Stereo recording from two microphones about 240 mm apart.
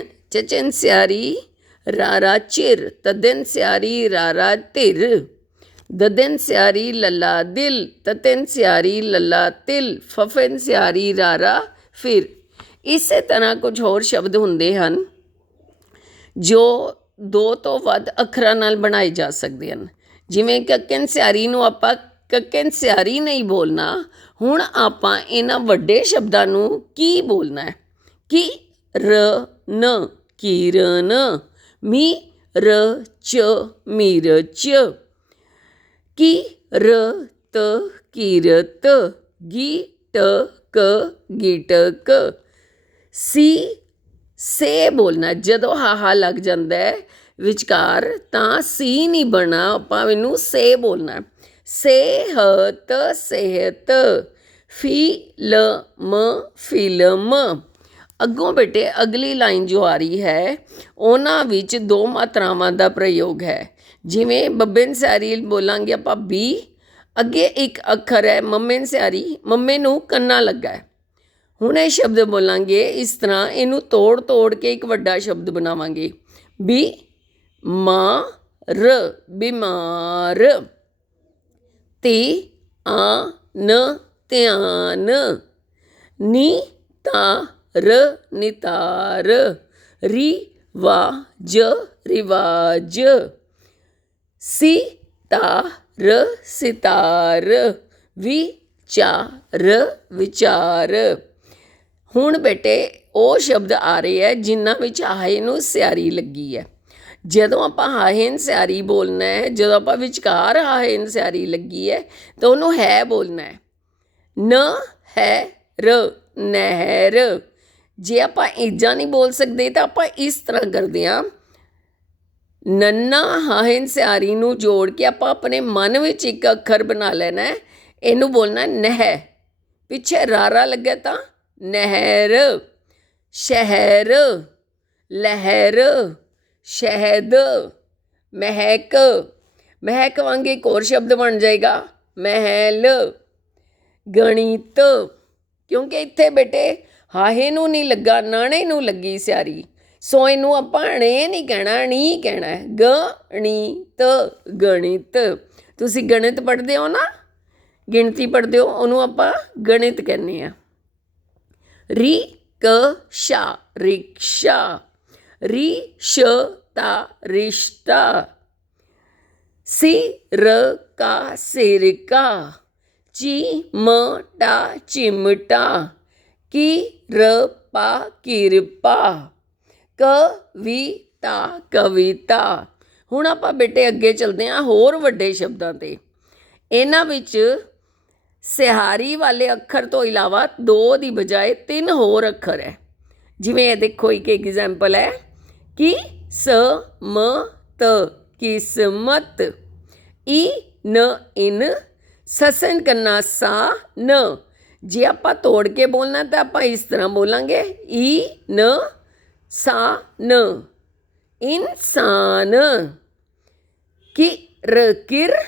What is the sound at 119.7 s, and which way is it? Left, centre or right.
A woman's voice, centre.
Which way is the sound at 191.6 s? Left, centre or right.
Centre.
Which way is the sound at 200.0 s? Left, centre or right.
Centre.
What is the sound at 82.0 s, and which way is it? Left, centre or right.
A woman's voice, centre.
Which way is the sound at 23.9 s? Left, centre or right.
Centre.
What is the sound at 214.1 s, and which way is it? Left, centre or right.
A woman's voice, centre.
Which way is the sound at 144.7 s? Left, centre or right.
Centre.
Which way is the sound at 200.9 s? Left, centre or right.
Centre.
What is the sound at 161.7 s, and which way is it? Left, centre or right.
A woman's voice, centre.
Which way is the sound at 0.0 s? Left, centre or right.
Centre.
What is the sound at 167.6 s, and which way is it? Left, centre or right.
Speech, centre.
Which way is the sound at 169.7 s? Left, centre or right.
Centre.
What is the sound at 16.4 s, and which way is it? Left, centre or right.
Speech, centre.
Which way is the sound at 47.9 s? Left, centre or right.
Centre.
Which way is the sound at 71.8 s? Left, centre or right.
Centre.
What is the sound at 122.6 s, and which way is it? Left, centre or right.
A woman's voice, centre.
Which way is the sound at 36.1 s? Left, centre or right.
Centre.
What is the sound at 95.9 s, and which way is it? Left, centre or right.
Speech, centre.